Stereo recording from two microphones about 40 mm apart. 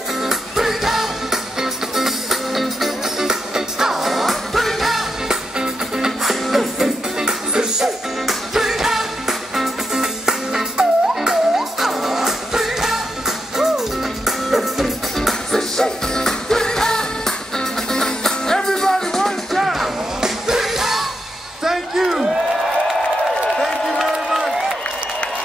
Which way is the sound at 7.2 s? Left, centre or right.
Right.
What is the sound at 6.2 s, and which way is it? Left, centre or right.
Music, centre.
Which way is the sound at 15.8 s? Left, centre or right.
Centre.